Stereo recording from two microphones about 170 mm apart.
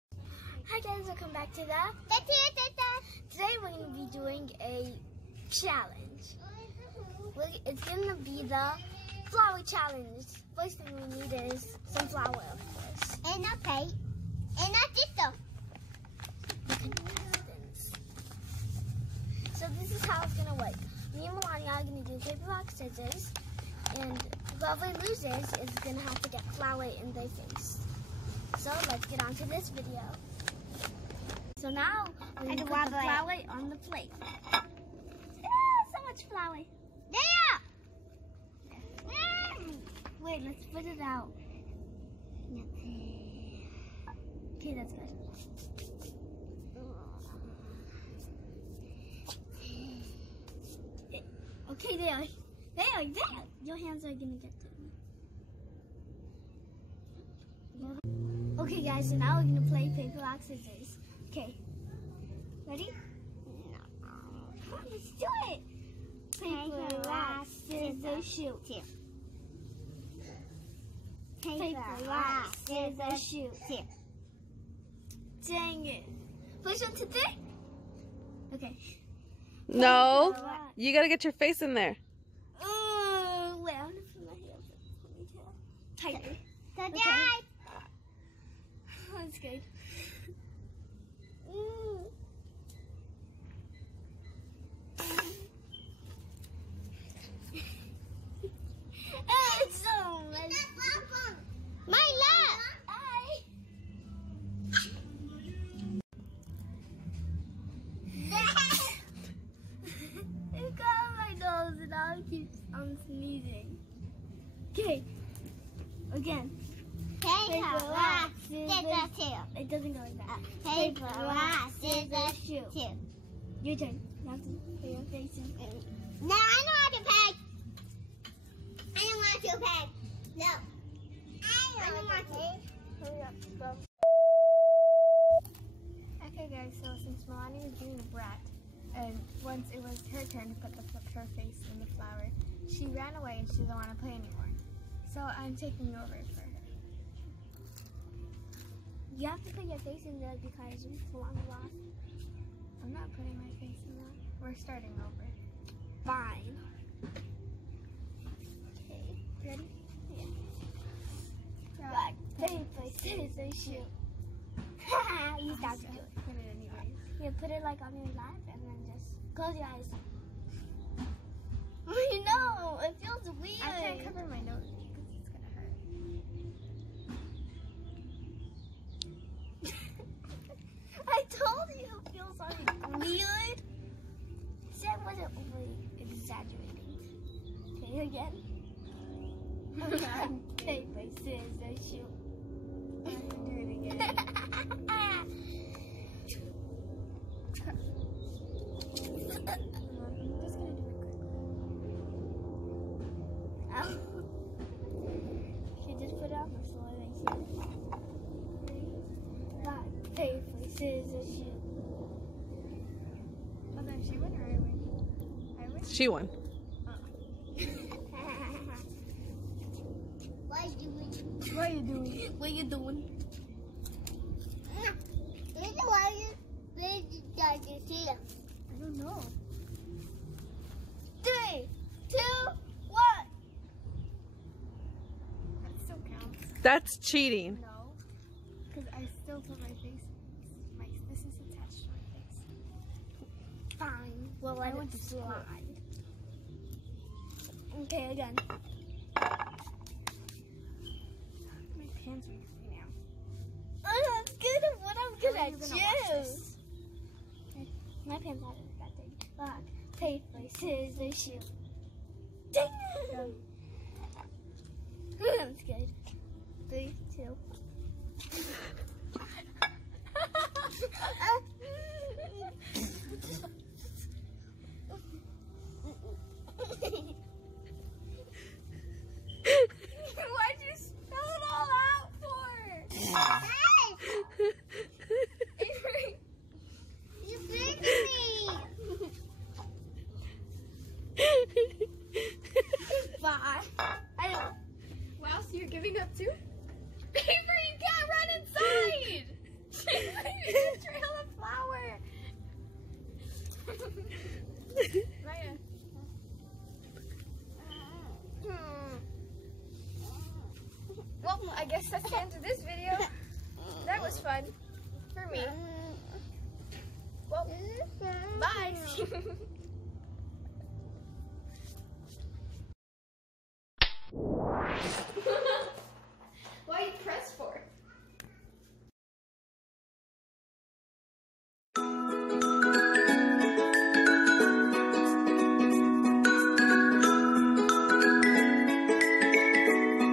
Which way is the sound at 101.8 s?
20° left (ahead or behind).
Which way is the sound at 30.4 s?
20° right (ahead or behind).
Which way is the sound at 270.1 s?
15° left (ahead or behind).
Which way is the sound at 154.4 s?
10° left (ahead or behind).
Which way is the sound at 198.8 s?
15° right (ahead or behind).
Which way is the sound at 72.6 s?
5° left (ahead or behind).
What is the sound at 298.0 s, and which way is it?
Children playing, 5° left (ahead or behind).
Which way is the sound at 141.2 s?
15° left (ahead or behind).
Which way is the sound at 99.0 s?
15° right (ahead or behind).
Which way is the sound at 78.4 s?
15° right (ahead or behind).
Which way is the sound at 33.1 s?
10° right (ahead or behind).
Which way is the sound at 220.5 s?
60° right (ahead or behind).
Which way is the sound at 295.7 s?
60° left (ahead or behind).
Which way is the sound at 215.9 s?
Centre (ahead or behind).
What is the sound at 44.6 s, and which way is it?
A woman's voice, 15° right (ahead or behind).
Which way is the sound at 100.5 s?
60° right (ahead or behind).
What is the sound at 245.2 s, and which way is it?
Speech, 15° right (ahead or behind).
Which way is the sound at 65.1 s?
10° right (ahead or behind).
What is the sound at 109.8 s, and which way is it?
Child singing, 10° right (ahead or behind).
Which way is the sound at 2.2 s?
20° left (ahead or behind).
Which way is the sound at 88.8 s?
15° right (ahead or behind).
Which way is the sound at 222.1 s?
15° right (ahead or behind).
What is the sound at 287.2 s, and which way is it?
Children playing, 50° left (ahead or behind).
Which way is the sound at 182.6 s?
Centre (ahead or behind).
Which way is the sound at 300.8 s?
15° left (ahead or behind).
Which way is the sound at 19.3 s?
20° right (ahead or behind).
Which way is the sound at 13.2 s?
15° left (ahead or behind).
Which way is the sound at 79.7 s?
Centre (ahead or behind).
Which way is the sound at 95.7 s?
60° right (ahead or behind).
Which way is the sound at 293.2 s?
25° right (ahead or behind).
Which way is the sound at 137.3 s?
15° left (ahead or behind).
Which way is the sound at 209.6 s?
10° right (ahead or behind).